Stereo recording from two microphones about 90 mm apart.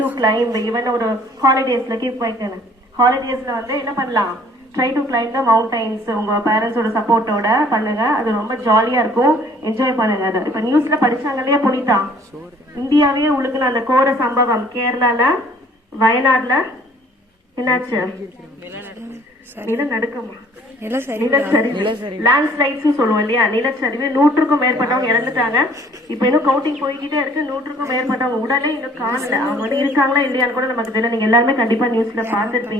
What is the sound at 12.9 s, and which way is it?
A woman's voice, 50° right (ahead or behind).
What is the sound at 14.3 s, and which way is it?
A woman's voice, 35° right (ahead or behind).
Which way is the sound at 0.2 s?
45° right (ahead or behind).